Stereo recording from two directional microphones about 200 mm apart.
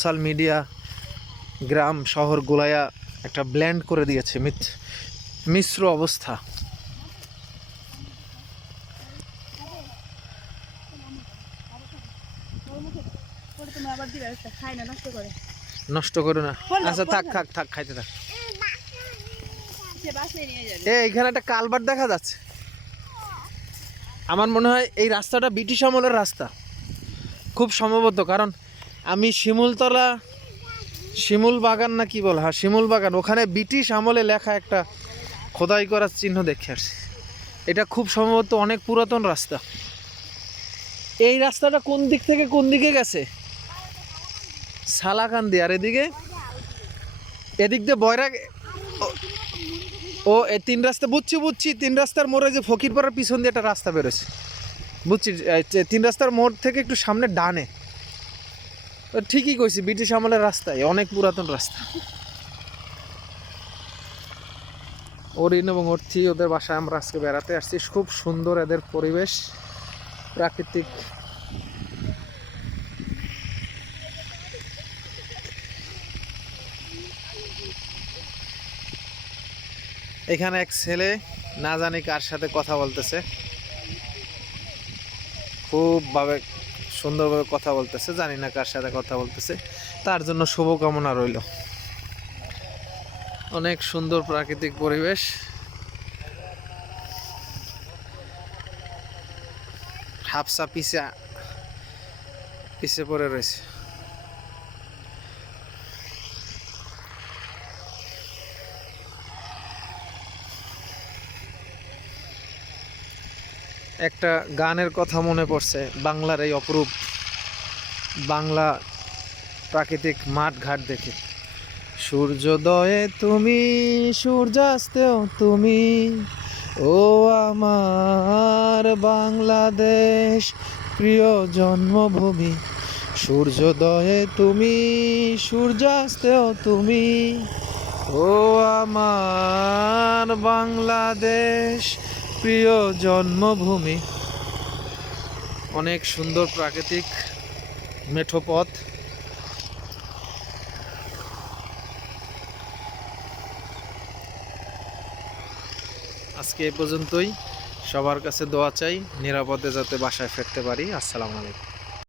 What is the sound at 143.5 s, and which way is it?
Vehicle, 35° right (ahead or behind).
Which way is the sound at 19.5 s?
45° right (ahead or behind).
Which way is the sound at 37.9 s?
20° right (ahead or behind).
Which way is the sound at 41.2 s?
25° right (ahead or behind).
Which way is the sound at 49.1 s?
60° right (ahead or behind).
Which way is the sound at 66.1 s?
20° left (ahead or behind).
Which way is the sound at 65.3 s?
25° left (ahead or behind).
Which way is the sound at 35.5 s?
5° right (ahead or behind).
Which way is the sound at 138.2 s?
20° left (ahead or behind).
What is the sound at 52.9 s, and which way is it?
Speech, 20° right (ahead or behind).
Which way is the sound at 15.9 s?
15° right (ahead or behind).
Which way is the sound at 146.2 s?
60° right (ahead or behind).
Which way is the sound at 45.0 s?
20° right (ahead or behind).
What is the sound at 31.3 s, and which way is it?
Speech, 25° right (ahead or behind).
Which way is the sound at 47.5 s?
25° right (ahead or behind).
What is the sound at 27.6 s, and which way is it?
Speech, 25° right (ahead or behind).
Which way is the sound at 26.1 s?
15° right (ahead or behind).